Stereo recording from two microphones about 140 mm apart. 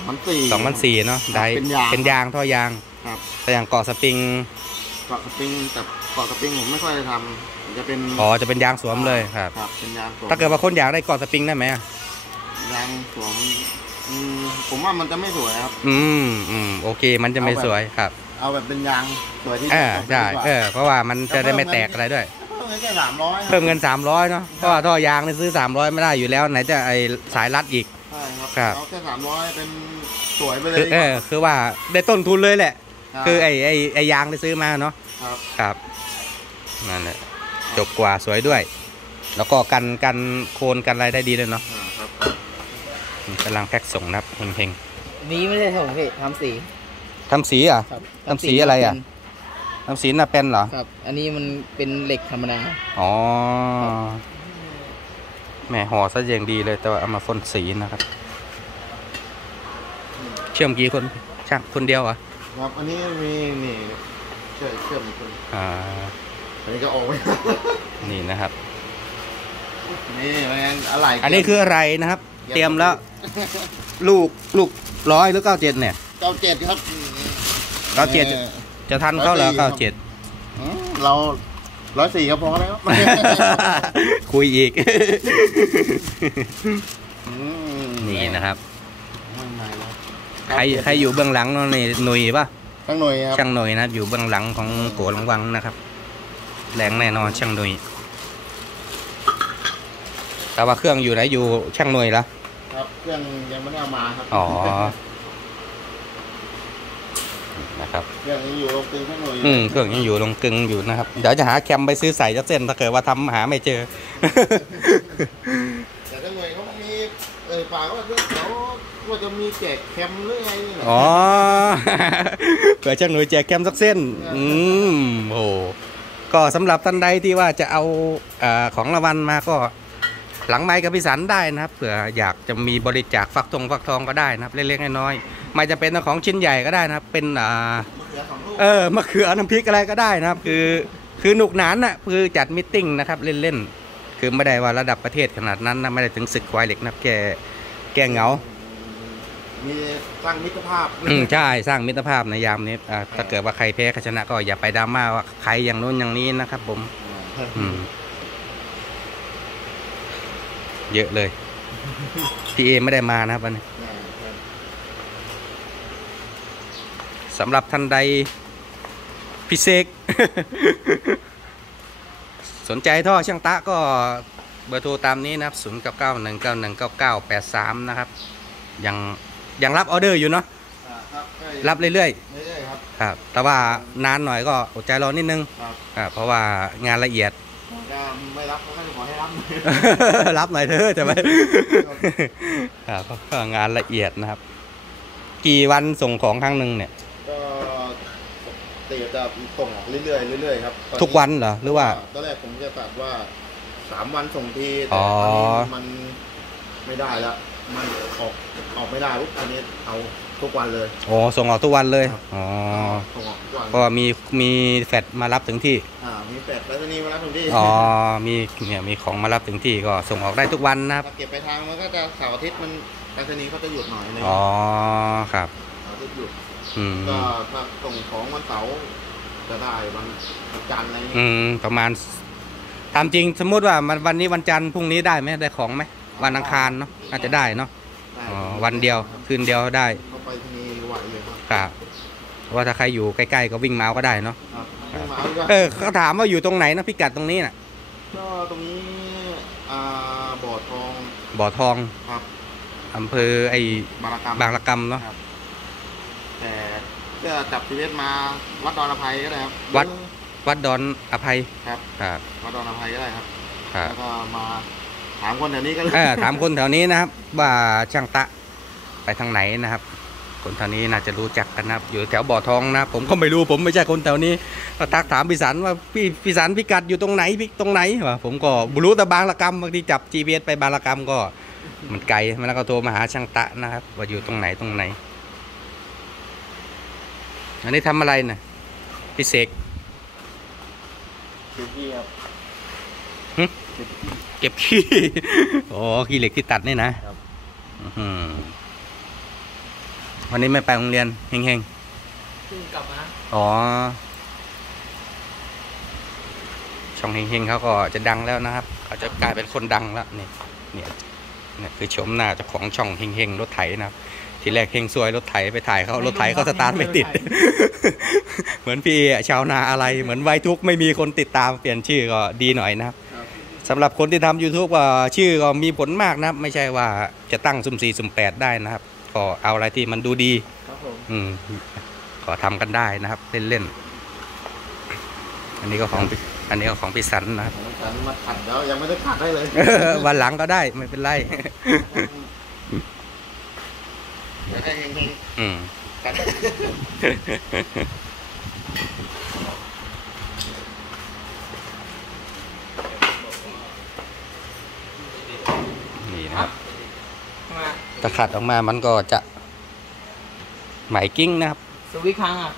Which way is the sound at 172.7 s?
Centre (ahead or behind).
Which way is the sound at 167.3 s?
10° right (ahead or behind).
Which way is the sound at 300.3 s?
20° right (ahead or behind).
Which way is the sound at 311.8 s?
20° right (ahead or behind).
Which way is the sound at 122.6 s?
35° right (ahead or behind).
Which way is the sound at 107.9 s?
15° right (ahead or behind).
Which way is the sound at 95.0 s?
25° left (ahead or behind).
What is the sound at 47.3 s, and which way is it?
Speech, 20° right (ahead or behind).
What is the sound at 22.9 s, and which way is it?
Speech, 15° right (ahead or behind).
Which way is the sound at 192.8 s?
Centre (ahead or behind).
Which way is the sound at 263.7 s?
10° right (ahead or behind).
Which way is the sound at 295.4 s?
Centre (ahead or behind).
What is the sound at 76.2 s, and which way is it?
Speech, 55° right (ahead or behind).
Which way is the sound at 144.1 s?
25° right (ahead or behind).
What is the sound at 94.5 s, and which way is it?
A man's voice, 10° left (ahead or behind).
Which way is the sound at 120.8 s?
20° right (ahead or behind).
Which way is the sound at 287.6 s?
5° right (ahead or behind).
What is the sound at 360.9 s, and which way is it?
Speech, 10° right (ahead or behind).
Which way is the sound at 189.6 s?
20° right (ahead or behind).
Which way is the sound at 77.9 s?
20° right (ahead or behind).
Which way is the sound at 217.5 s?
25° right (ahead or behind).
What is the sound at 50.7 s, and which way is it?
Speech, 90° right.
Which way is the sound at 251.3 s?
15° right (ahead or behind).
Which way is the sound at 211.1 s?
15° right (ahead or behind).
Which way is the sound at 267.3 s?
25° right (ahead or behind).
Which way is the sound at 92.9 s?
25° right (ahead or behind).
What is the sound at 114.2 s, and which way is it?
Speech, 20° right (ahead or behind).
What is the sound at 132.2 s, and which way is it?
Speech, 25° right (ahead or behind).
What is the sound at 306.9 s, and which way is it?
Speech, 10° right (ahead or behind).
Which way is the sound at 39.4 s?
40° right (ahead or behind).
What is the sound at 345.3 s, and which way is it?
Speech, 5° right (ahead or behind).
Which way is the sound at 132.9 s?
5° right (ahead or behind).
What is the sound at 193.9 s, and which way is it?
Speech, 15° right (ahead or behind).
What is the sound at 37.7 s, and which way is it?
Speech, 15° right (ahead or behind).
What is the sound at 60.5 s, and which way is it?
Speech, 15° right (ahead or behind).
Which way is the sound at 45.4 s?
90° right.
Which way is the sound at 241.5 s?
10° right (ahead or behind).